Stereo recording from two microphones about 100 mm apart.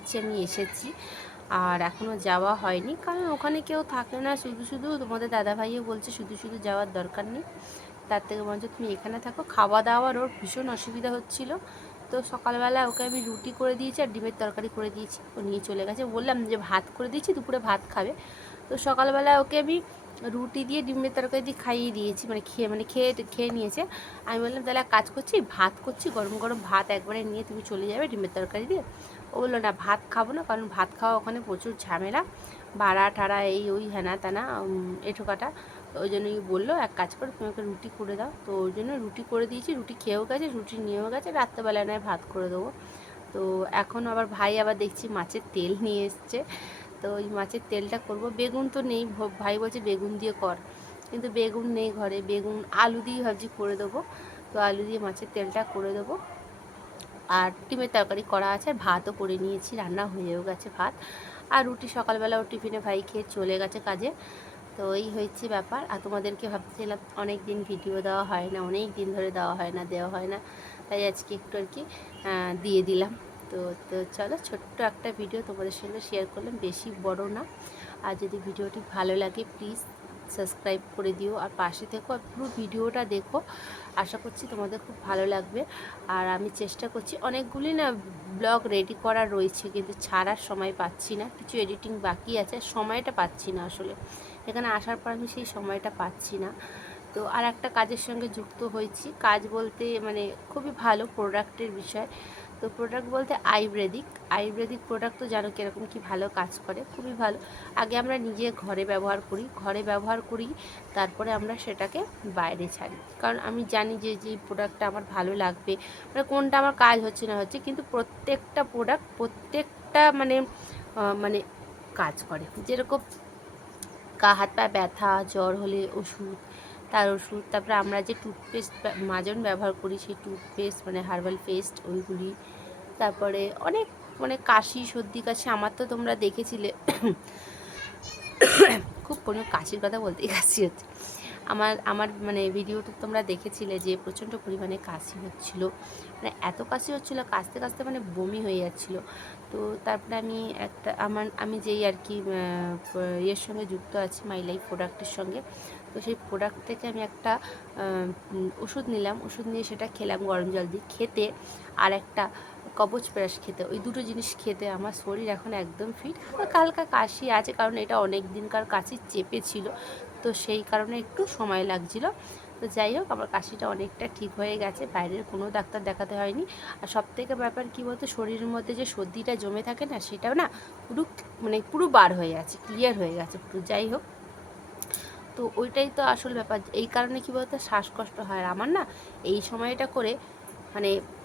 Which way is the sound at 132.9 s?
15° right (ahead or behind).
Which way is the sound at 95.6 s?
15° right (ahead or behind).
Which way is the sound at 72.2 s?
10° right (ahead or behind).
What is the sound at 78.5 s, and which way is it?
Speech, 5° right (ahead or behind).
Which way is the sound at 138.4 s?
20° right (ahead or behind).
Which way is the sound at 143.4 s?
10° right (ahead or behind).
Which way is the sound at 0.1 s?
10° right (ahead or behind).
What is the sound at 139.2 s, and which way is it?
A woman's voice, 5° right (ahead or behind).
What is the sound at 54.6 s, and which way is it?
A woman's voice, 15° right (ahead or behind).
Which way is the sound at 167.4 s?
10° right (ahead or behind).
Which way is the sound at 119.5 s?
10° right (ahead or behind).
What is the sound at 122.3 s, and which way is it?
Speech, 5° right (ahead or behind).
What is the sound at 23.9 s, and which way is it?
A woman's voice, 15° right (ahead or behind).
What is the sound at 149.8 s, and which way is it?
A woman's voice, 15° right (ahead or behind).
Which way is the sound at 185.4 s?
15° right (ahead or behind).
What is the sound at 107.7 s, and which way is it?
Speech, 10° right (ahead or behind).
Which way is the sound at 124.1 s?
15° right (ahead or behind).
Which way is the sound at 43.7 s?
10° right (ahead or behind).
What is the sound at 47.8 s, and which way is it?
A woman's voice, 10° right (ahead or behind).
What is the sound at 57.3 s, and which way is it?
A woman's voice, 10° right (ahead or behind).